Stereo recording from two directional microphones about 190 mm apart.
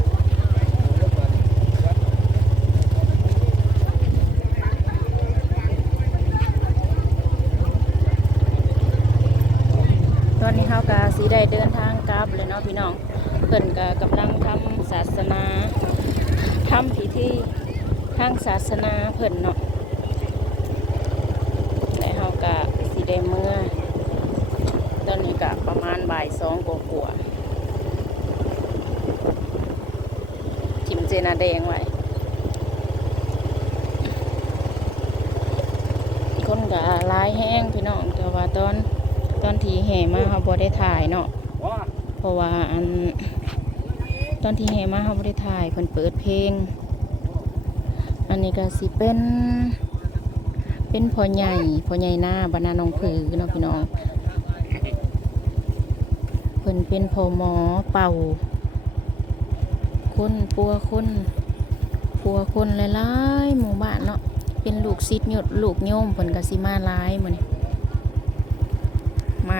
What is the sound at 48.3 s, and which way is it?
Speech, 25° left (ahead or behind).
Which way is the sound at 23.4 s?
25° left (ahead or behind).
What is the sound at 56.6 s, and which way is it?
Speech, 25° left (ahead or behind).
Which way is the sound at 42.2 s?
35° left (ahead or behind).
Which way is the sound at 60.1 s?
35° left (ahead or behind).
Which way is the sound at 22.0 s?
25° left (ahead or behind).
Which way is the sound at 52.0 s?
25° left (ahead or behind).